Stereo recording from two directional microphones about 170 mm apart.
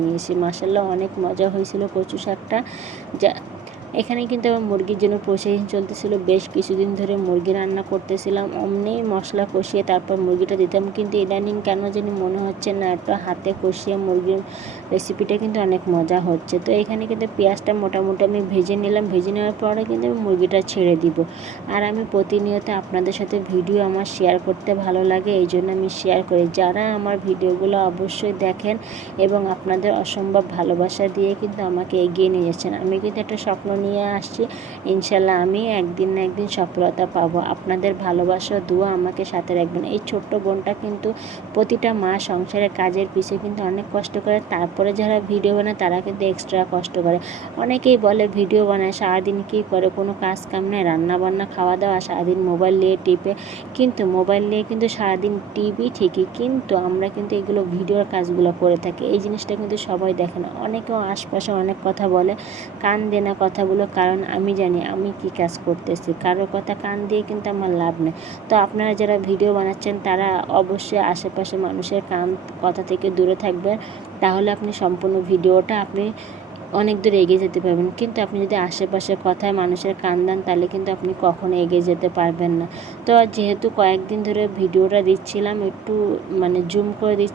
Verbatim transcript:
নিয়েছি। মাশাআল্লাহ অনেক মজা হয়েছিল কচু শাকটা। যা এখানে কিন্তু আমার মুরগির জন্য প্রসেসিং চলতেছিল, বেশ কিছুদিন ধরে মুরগি রান্না করতেছিলাম। অমনি মশলা কষিয়ে তারপর মুরগিটা দিতাম, কিন্তু ইদানিং কেন জানি মনে হচ্ছে না, একটু হাতে কষিয়ে মুরগির রেসিপিটা কিন্তু অনেক মজা হচ্ছে। তো এখানে কিন্তু পেঁয়াজটা মোটামুটি আমি ভেজে নিলাম, ভেজে নেওয়ার পরে কিন্তু আমি মুরগিটা ছেড়ে দিব। আর আমি প্রতিনিয়ত আপনাদের সাথে ভিডিও আমার শেয়ার করতে ভালো লাগে, এই জন্য আমি শেয়ার করি। যারা আমার ভিডিওগুলো অবশ্যই দেখেন এবং আপনাদের অসম্ভব ভালোবাসা দিয়ে কিন্তু আমাকে এগিয়ে নিয়ে যাচ্ছেন। আমি কিন্তু একটা স্বপ্ন নিয়ে আসছি, ইনশাল্লাহ আমি একদিন না একদিন সফলতা পাবো। আপনাদের ভালোবাসা দোয়া আমাকে সাথে রাখবেন। এই ছোট্ট বোনটা কিন্তু প্রতিটা মা সংসারের কাজের পিছনে কিন্তু অনেক কষ্ট করে, তারপরে যারা ভিডিও বানায় তারা কিন্তু এক্সট্রা কষ্ট করে। অনেকেই বলে ভিডিও বানায় সারাদিন কী করে, কোনো কাজ কাম নেই, রান্না বান্না খাওয়া দাওয়া, সারাদিন মোবাইল নিয়ে টিপে। কিন্তু মোবাইল নিয়ে কিন্তু সারাদিন টিভি ঠিকই, কিন্তু আমরা কিন্তু এগুলো ভিডিওর কাজগুলো করে থাকি। এই জিনিসটা কিন্তু সবাই দেখে না। অনেকেও আশপাশে অনেক কথা বলে, কান দেনা কথাগুলো, কারণ আমি জানি আমি কি কাজ করতেছি। কারোর কথা কান দিয়ে কিন্তু আমার লাভ নেই। তো আপনারা যারা ভিডিও বানাচ্ছেন তারা অবশ্যই আশেপাশে মানুষের কান কথা থেকে দূরে থাকবেন, তাহলে আপনি সম্পূর্ণ ভিডিওটা আপনি অনেক দূর এগিয়ে যেতে পারবেন। কিন্তু আপনি যদি আশেপাশের কথায় মানুষের কান দেন তাহলে কিন্তু আপনি কখনো এগিয়ে যেতে পারবেন না। তো যেহেতু কয়েকদিন ধরে ভিডিওটা দিচ্ছিলাম, একটু মানে জুম করে দিচ্ছি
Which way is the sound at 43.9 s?
40° right (ahead or behind).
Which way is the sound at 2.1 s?
40° right (ahead or behind).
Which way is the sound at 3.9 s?
40° right (ahead or behind).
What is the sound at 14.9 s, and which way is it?
Speech, 40° right (ahead or behind).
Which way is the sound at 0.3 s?
40° right (ahead or behind).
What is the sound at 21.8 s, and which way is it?
Speech, 40° right (ahead or behind).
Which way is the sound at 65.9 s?
40° right (ahead or behind).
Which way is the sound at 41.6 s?
40° right (ahead or behind).